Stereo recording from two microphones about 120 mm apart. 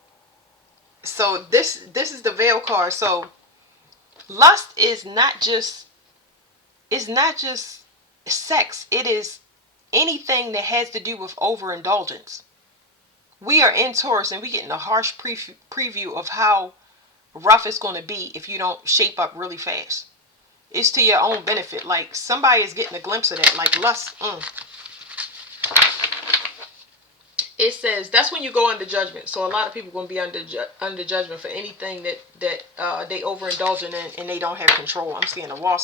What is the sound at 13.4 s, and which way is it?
Speech, 25° right (ahead or behind).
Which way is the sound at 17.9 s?
25° right (ahead or behind).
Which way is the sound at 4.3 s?
30° right (ahead or behind).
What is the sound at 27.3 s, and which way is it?
Speech, 15° right (ahead or behind).